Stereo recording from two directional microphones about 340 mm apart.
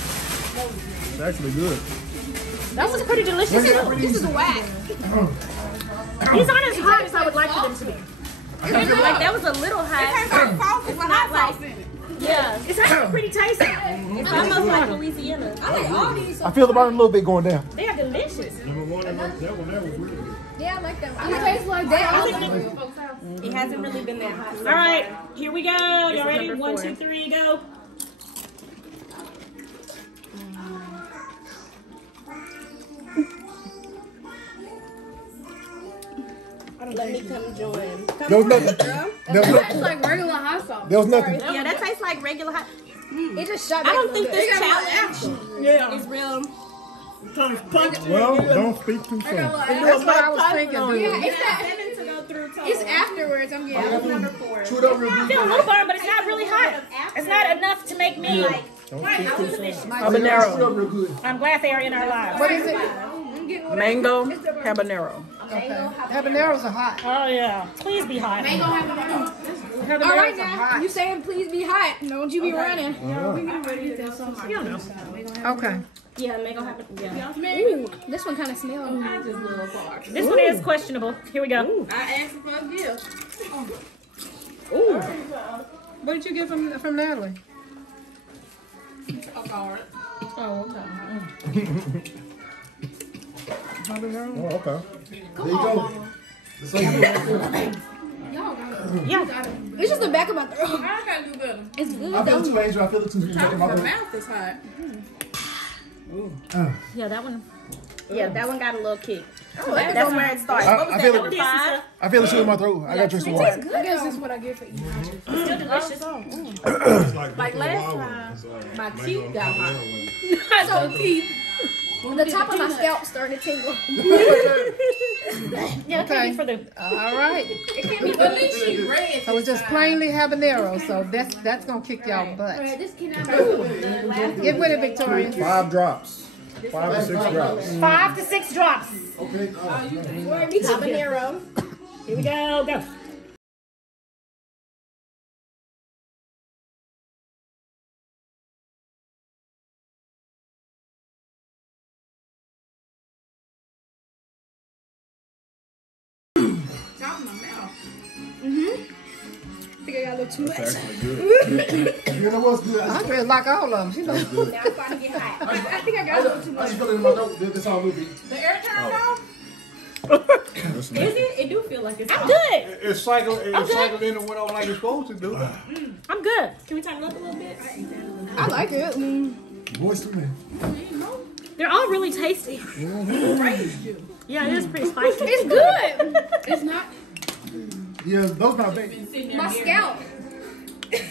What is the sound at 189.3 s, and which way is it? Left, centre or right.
Speech, right.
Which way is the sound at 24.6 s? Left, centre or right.
Centre.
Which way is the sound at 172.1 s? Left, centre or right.
Centre.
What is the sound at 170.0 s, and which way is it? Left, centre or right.
Speech, centre.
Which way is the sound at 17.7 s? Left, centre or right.
Left.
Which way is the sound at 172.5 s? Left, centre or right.
Centre.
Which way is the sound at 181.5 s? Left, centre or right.
Centre.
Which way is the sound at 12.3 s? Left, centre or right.
Centre.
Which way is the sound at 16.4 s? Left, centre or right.
Centre.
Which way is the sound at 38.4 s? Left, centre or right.
Centre.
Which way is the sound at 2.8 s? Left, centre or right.
Centre.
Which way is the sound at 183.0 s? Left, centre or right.
Left.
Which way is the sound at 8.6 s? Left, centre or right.
Centre.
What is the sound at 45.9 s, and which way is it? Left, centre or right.
Speech, centre.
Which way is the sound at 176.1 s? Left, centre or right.
Centre.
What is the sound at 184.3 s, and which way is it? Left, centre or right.
Speech, centre.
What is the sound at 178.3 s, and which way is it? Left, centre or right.
Speech, centre.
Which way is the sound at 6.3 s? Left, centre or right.
Centre.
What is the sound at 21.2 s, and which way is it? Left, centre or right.
Speech, centre.